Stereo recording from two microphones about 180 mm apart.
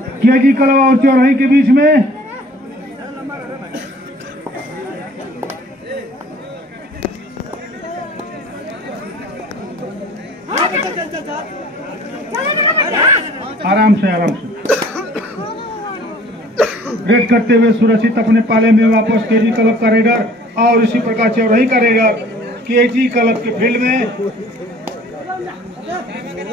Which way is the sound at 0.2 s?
55° right (ahead or behind).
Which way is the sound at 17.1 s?
75° right (ahead or behind).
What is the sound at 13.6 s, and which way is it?
A man's voice, 65° right (ahead or behind).